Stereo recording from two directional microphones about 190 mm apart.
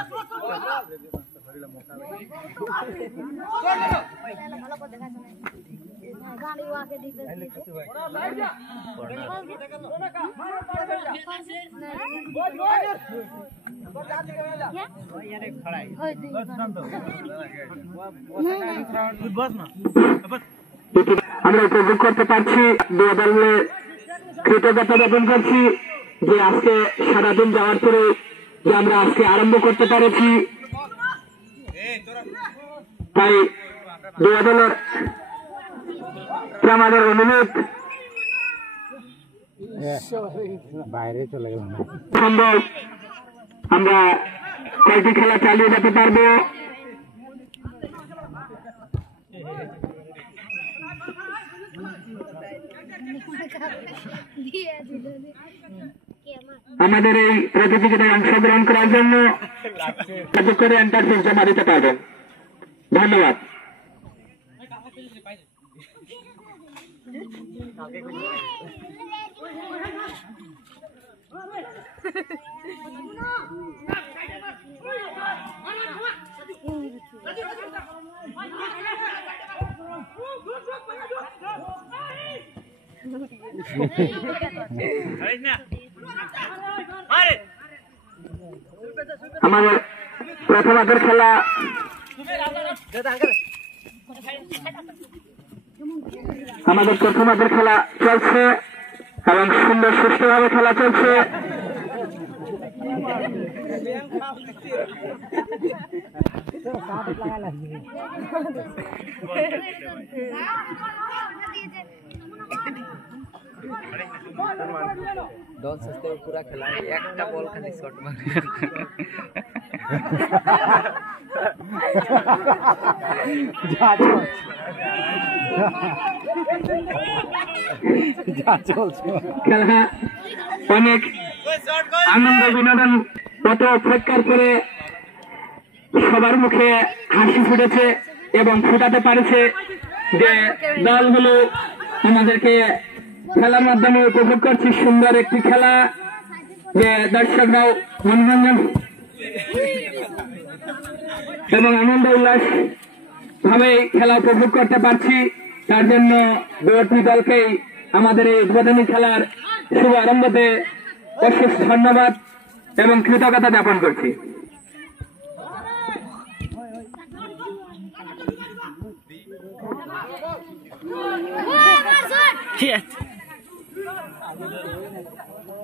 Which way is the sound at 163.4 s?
25° left (ahead or behind).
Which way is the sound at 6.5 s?
10° left (ahead or behind).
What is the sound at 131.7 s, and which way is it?
A man's voice, 25° left (ahead or behind).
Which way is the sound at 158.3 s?
40° left (ahead or behind).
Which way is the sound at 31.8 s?
50° left (ahead or behind).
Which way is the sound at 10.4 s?
35° left (ahead or behind).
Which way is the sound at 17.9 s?
20° right (ahead or behind).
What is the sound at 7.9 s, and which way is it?
Speech, 50° left (ahead or behind).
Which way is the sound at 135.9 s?
35° left (ahead or behind).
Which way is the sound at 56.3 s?
65° left (ahead or behind).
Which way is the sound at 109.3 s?
15° right (ahead or behind).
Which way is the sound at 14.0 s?
50° left (ahead or behind).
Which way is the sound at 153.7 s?
60° left (ahead or behind).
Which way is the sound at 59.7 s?
30° left (ahead or behind).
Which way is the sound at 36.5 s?
15° left (ahead or behind).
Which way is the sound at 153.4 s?
60° left (ahead or behind).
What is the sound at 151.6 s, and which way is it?
A man's voice, 40° left (ahead or behind).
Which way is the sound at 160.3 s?
60° left (ahead or behind).